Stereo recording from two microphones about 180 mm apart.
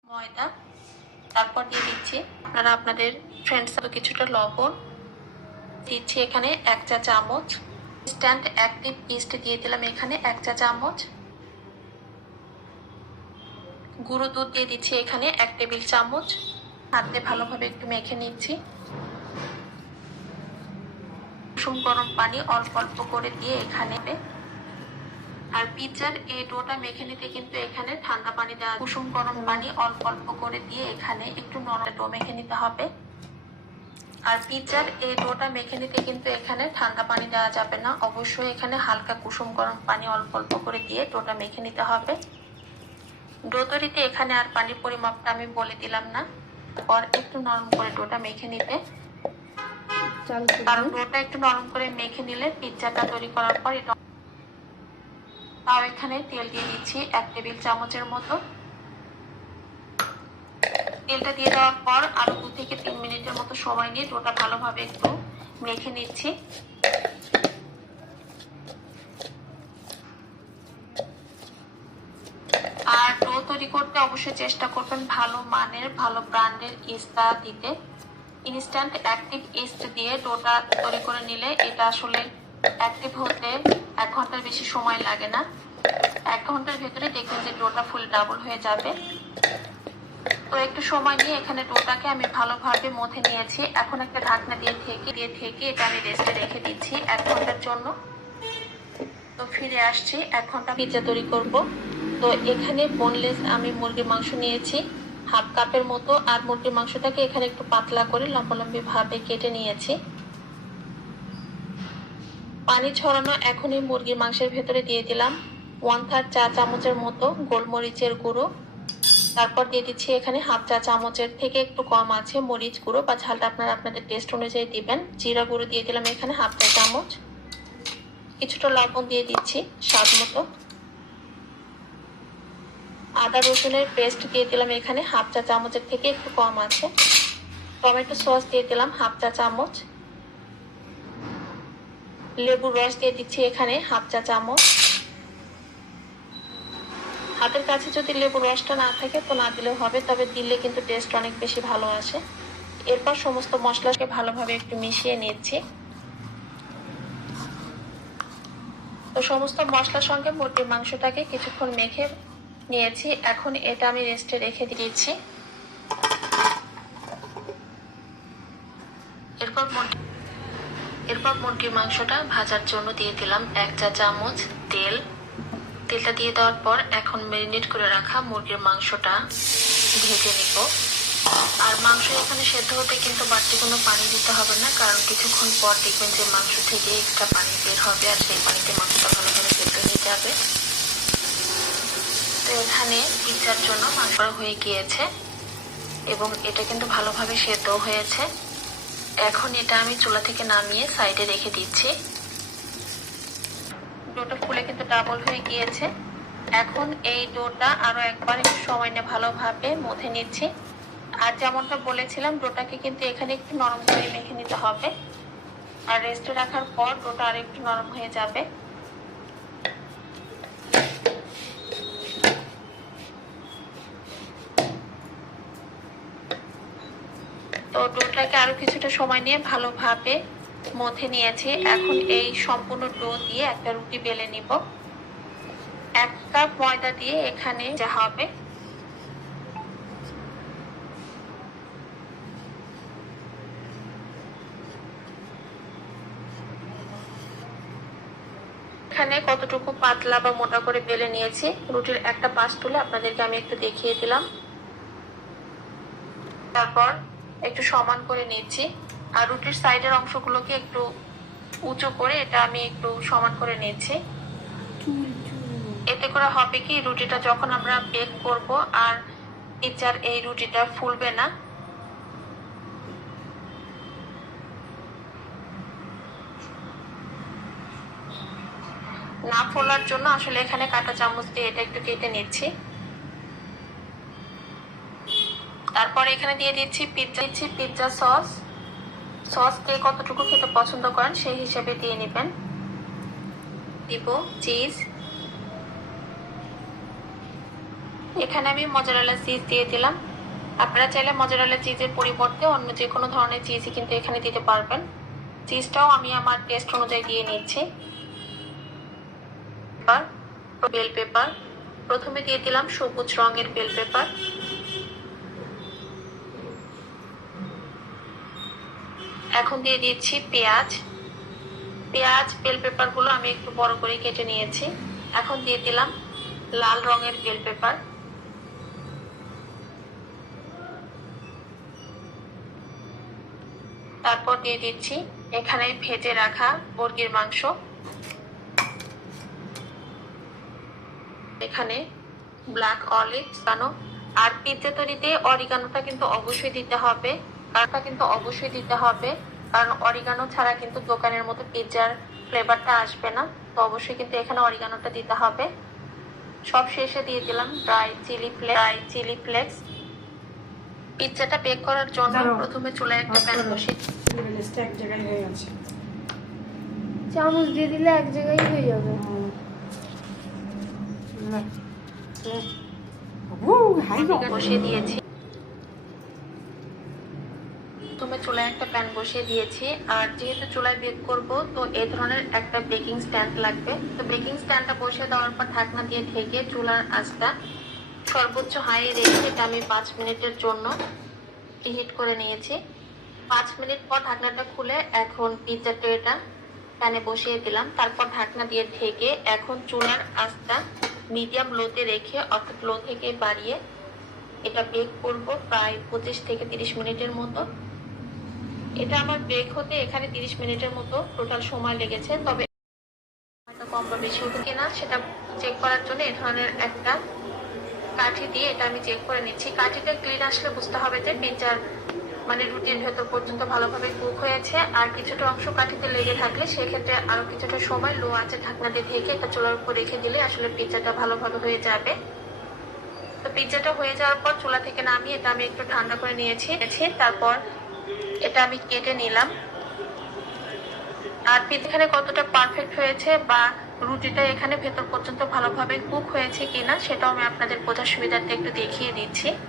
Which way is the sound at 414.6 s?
5° left (ahead or behind).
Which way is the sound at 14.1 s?
30° right (ahead or behind).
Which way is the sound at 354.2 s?
15° right (ahead or behind).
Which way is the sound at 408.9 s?
30° left (ahead or behind).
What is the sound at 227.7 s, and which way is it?
A woman's voice, 10° left (ahead or behind).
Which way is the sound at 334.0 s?
Centre (ahead or behind).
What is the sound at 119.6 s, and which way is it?
A woman's voice, centre (ahead or behind).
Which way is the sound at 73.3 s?
10° right (ahead or behind).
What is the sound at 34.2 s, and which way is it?
Speech, 15° right (ahead or behind).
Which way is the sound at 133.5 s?
5° left (ahead or behind).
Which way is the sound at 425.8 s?
15° left (ahead or behind).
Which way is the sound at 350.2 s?
15° right (ahead or behind).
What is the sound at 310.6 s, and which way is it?
A woman's voice, centre (ahead or behind).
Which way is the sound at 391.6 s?
15° left (ahead or behind).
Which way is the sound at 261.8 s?
5° right (ahead or behind).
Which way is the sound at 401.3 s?
30° left (ahead or behind).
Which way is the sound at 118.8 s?
5° left (ahead or behind).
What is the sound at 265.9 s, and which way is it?
Speech, centre (ahead or behind).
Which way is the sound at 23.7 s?
10° right (ahead or behind).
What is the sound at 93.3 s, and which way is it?
A woman's voice, 15° left (ahead or behind).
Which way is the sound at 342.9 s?
15° right (ahead or behind).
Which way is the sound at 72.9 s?
5° right (ahead or behind).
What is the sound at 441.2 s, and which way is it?
A woman's voice, 5° left (ahead or behind).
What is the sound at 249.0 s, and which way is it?
A woman's voice, 5° left (ahead or behind).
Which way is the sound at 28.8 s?
10° right (ahead or behind).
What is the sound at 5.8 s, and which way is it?
A woman's voice, 35° right (ahead or behind).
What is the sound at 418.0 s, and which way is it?
A woman's voice, 5° left (ahead or behind).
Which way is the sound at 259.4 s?
10° right (ahead or behind).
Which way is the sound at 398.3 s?
10° left (ahead or behind).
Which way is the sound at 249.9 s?
10° right (ahead or behind).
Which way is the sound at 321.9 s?
10° left (ahead or behind).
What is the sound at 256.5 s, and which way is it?
A woman's voice, 10° right (ahead or behind).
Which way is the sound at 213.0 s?
Centre (ahead or behind).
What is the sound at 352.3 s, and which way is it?
A woman's voice, 5° right (ahead or behind).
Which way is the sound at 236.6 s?
5° left (ahead or behind).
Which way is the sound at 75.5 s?
10° right (ahead or behind).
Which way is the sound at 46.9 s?
20° right (ahead or behind).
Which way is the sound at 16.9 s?
15° right (ahead or behind).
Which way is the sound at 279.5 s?
5° left (ahead or behind).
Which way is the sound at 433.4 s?
10° left (ahead or behind).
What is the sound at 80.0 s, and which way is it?
Dishes, 5° right (ahead or behind).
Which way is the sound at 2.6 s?
40° right (ahead or behind).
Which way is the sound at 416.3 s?
15° left (ahead or behind).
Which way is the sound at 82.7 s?
10° right (ahead or behind).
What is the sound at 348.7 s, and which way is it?
A woman's voice, centre (ahead or behind).